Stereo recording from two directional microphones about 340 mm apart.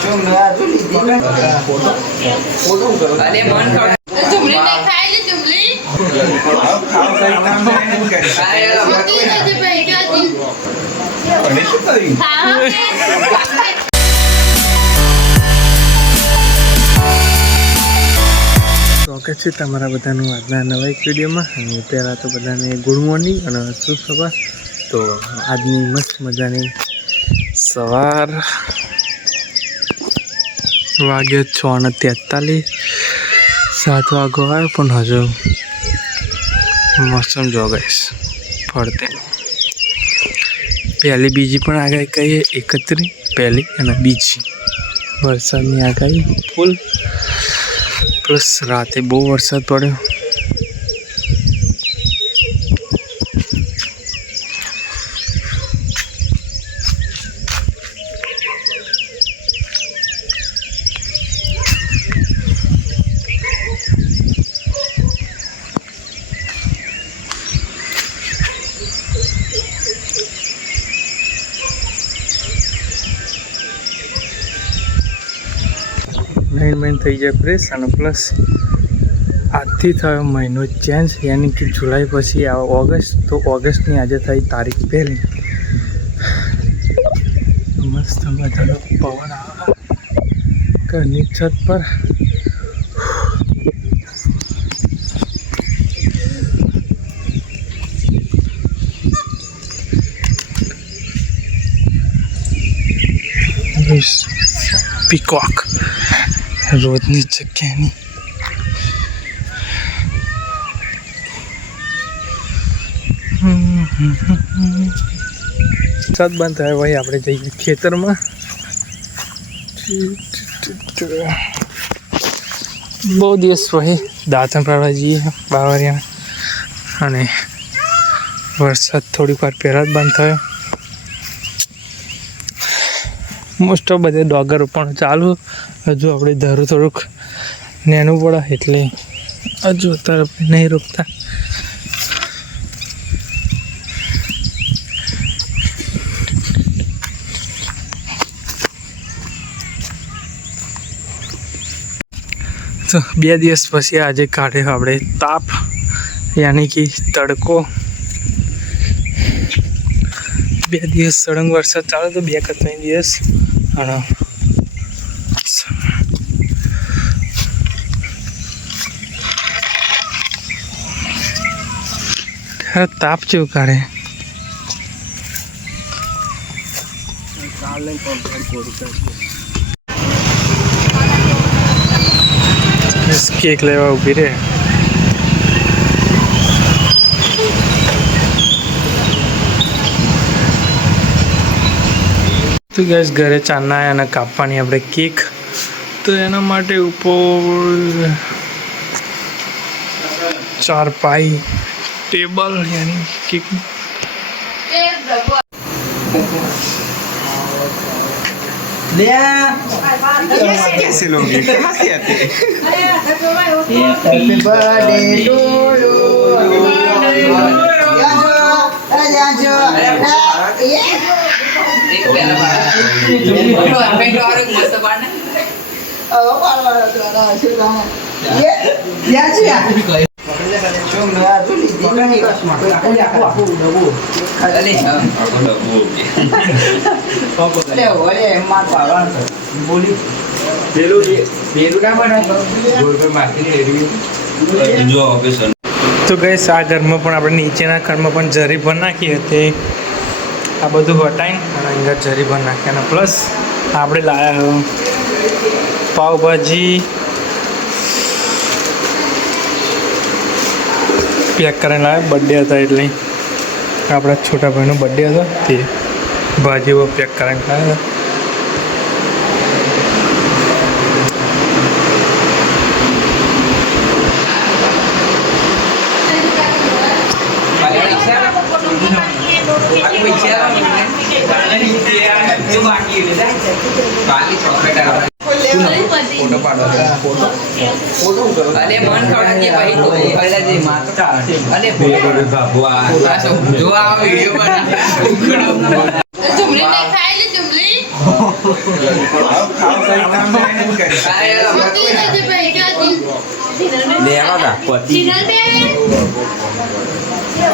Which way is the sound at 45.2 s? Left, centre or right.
Centre.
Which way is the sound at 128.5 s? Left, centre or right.
Centre.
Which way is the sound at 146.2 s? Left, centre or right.
Centre.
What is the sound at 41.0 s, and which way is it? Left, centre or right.
Speech, centre.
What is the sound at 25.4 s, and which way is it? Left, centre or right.
Speech, centre.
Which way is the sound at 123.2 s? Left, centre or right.
Centre.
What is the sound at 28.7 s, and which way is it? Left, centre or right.
Bird, right.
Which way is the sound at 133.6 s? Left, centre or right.
Centre.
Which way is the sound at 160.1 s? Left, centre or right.
Centre.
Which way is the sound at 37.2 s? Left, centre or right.
Centre.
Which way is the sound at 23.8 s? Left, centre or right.
Centre.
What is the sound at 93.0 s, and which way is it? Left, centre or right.
Chicken, centre.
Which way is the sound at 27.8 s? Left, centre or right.
Centre.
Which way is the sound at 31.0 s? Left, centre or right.
Centre.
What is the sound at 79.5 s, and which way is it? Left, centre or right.
Speech, centre.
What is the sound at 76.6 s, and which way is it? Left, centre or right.
Speech, centre.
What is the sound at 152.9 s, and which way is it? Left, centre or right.
Speech, centre.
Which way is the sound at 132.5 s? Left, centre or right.
Centre.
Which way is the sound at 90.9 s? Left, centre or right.
Centre.